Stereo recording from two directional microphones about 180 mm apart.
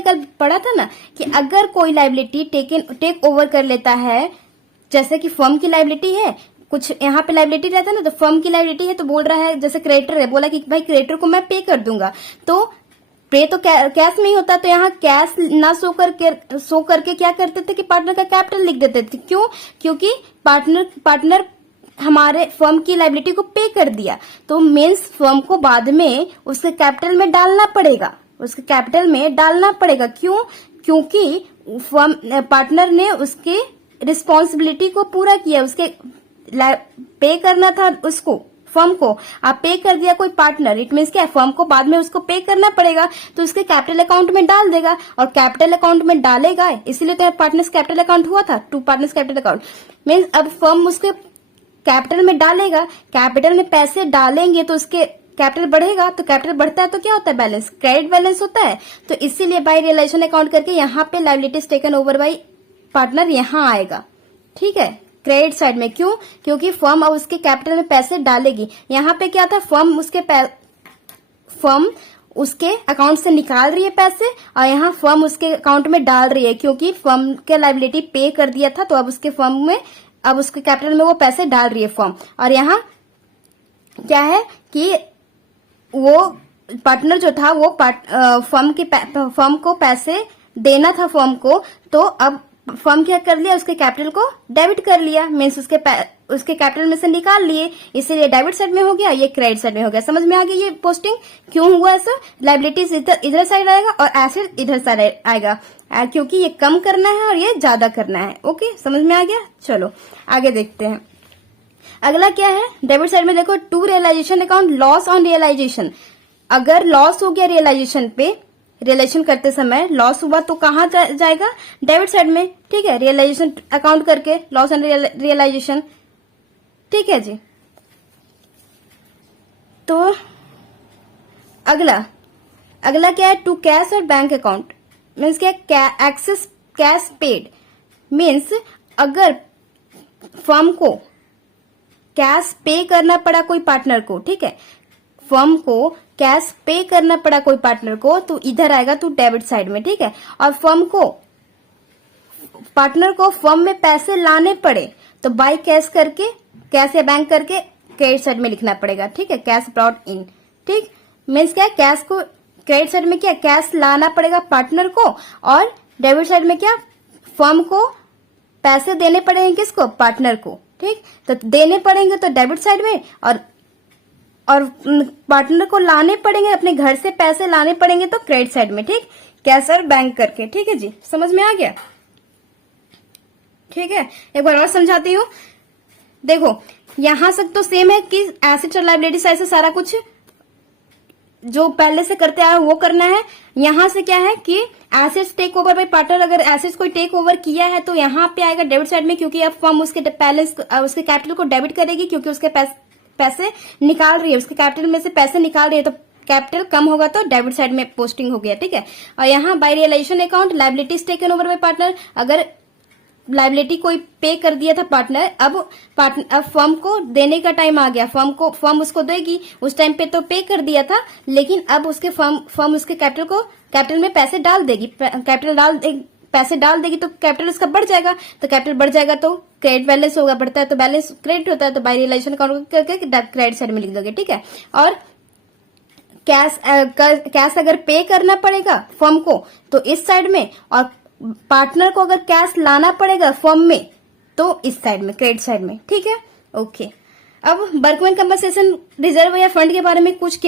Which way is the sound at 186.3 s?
45° right (ahead or behind).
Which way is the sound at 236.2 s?
30° right (ahead or behind).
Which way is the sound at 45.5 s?
30° right (ahead or behind).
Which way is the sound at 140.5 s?
35° right (ahead or behind).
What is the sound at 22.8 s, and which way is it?
A woman's voice, 25° right (ahead or behind).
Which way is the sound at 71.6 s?
30° right (ahead or behind).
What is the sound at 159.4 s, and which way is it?
A woman's voice, 25° right (ahead or behind).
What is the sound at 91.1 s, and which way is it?
A woman's voice, 25° right (ahead or behind).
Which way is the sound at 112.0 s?
30° right (ahead or behind).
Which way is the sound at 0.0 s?
30° right (ahead or behind).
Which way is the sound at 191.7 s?
25° right (ahead or behind).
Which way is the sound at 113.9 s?
25° right (ahead or behind).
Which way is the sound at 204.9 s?
25° right (ahead or behind).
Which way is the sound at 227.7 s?
25° right (ahead or behind).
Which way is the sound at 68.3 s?
25° right (ahead or behind).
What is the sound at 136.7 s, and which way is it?
A woman's voice, 25° right (ahead or behind).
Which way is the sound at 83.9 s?
25° right (ahead or behind).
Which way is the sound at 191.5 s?
40° right (ahead or behind).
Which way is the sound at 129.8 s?
30° right (ahead or behind).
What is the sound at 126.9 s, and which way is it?
A woman's voice, 30° right (ahead or behind).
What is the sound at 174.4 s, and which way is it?
A woman's voice, 20° right (ahead or behind).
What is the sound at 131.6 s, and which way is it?
A woman's voice, 25° right (ahead or behind).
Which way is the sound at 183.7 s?
40° right (ahead or behind).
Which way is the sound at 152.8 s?
25° right (ahead or behind).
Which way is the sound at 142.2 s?
25° right (ahead or behind).